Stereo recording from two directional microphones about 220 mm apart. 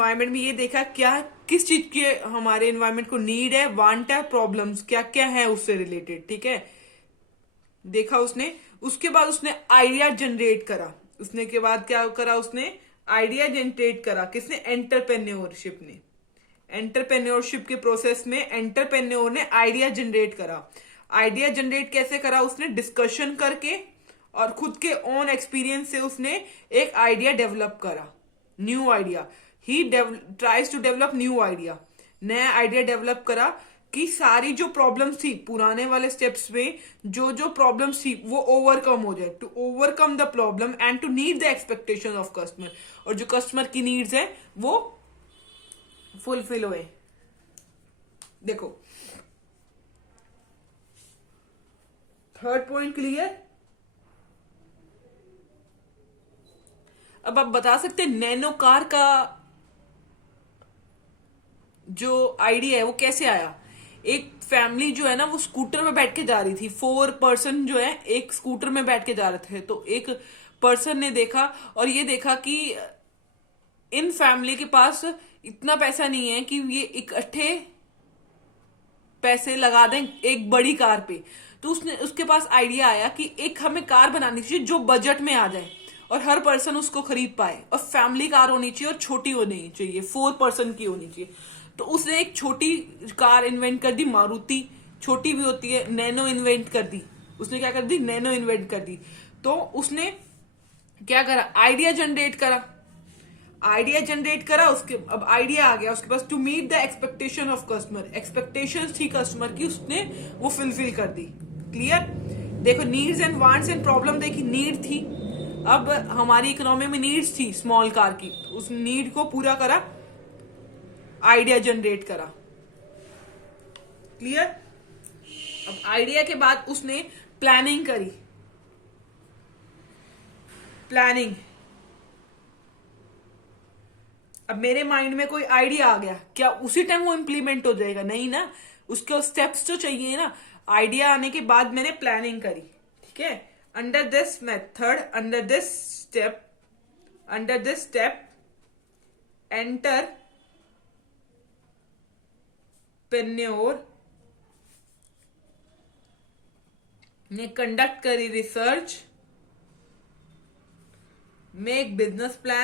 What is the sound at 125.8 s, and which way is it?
A woman's voice, 45° left (ahead or behind).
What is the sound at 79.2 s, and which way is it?
A woman's voice, 35° left (ahead or behind).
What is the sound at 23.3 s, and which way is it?
A woman's voice, 40° left (ahead or behind).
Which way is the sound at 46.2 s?
10° left (ahead or behind).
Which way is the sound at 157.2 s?
45° left (ahead or behind).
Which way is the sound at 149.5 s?
45° left (ahead or behind).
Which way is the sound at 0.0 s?
40° left (ahead or behind).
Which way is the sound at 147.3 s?
45° left (ahead or behind).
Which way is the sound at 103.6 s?
35° left (ahead or behind).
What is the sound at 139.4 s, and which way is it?
A woman's voice, 35° left (ahead or behind).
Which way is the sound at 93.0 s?
35° left (ahead or behind).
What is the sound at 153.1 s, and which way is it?
Speech, 45° left (ahead or behind).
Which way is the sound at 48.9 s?
40° left (ahead or behind).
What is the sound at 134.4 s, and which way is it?
A woman's voice, 45° left (ahead or behind).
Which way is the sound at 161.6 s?
45° left (ahead or behind).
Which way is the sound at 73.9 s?
35° left (ahead or behind).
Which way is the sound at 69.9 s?
35° left (ahead or behind).